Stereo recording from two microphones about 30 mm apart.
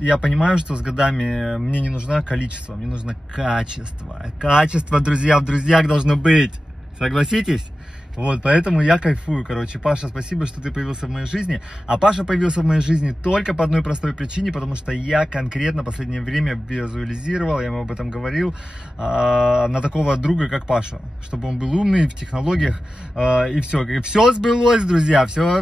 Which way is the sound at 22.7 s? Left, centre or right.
Right.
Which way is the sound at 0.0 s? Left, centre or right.
Right.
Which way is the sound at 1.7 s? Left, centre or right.
Right.